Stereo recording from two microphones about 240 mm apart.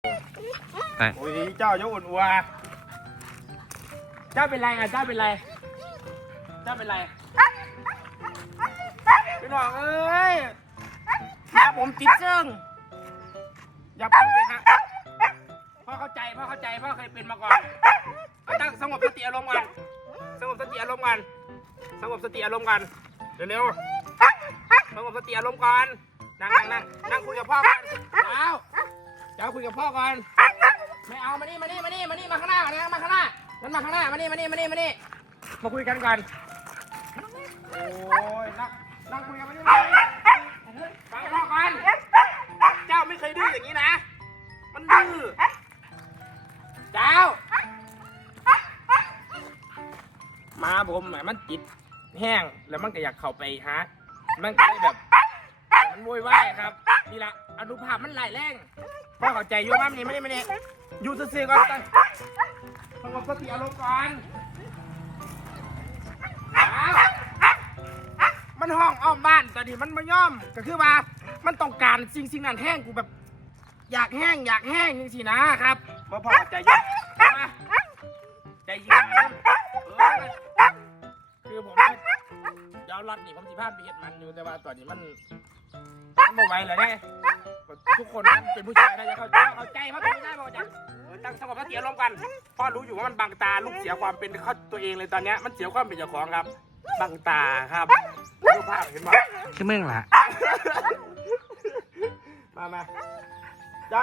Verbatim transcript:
ไปโอ้ยเจ้ายกอุ่นอัวเจ้าเป็นไรอ่ะเจ้าเป็นไรเจ้าเป็นไรพี่น้องเอ้ยถ้าผมติดเชิงอย่าไปฮะพ่อเข้าใจพ่อเข้าใจพ่อเคยเป็นมาก่อนเอาตั้งสงบสติอารมณ์กันสงบสติอารมณ์กันสงบสติอารมณ์กันเร็วๆสงบสติอารมณ์ก่อนนั่งนั่งนั่งคุยกับพ่อก่อนเจ้าเจ้าคุยกับพ่อก่อนไม่เอามานี่มานี่มานี่มานี่มาข้างหน้านะมาข้างหน้านั่นมาข้างหน้ามานี่มานี่มานี่มานี่มาคุยกันก่อนโอ้ยนั่งนั่งคุยกันมานี่ฟังพ่อก่อนเจ้าไม่เคยดื้ออย่างนี้นะมันดื้อเจ้ามาผมแหมมันจิตแห้งแล้วมันก็อยากเข้าไปฮะมันก็เลยแบบมันโวยวายครับนี่ละอนุภาพมันไหลแรงพ่อเข้าใจอยู่มั้ยนี่ไม่ได้ไม่ได้อยู่ซื่อๆก่อนสงบสติอารมณ์ก่อนมันห้องอ้อมบ้านตอนนี้มันไม่ย่อมก็คือว่ามันต้องการสิ่งสิ่งนั้นแห้งกูแบบอยากแห้งอยากแห้งจริงๆนะครับพ่อพ่อใจเย็นมาใจเย็นคือผมยาวรัดนี่ผมสิพาไปเห็ดมันอยู่แต่ว่าตอนนี้มันไม่ไหวเลยเนี่ยทุกคนนั้นเป็นผู้ชายน่าจะเข้าใจเข้าใจเพราะเป็นไม่ได้บอกจังตั้งสงบสติอารมณ์กันพ่อรู้อยู่ว่ามันบังตาลูกเสียความเป็นเขาตัวเองเลยตอนนี้มันเสียความเป็นเจ้าของครับบังตาครับรูปภาพเห็นไหมชื่อมึงล่ะมามา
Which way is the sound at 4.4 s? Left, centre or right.
Centre.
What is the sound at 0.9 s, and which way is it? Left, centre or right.
Speech, centre.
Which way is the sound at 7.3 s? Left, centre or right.
Centre.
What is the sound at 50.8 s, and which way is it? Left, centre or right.
A man's voice, centre.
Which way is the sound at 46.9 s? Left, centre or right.
Centre.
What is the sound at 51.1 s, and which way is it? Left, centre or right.
Music, left.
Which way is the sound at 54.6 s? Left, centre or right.
Centre.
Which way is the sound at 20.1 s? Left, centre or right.
Centre.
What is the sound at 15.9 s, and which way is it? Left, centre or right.
Speech, centre.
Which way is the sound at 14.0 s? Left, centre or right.
Centre.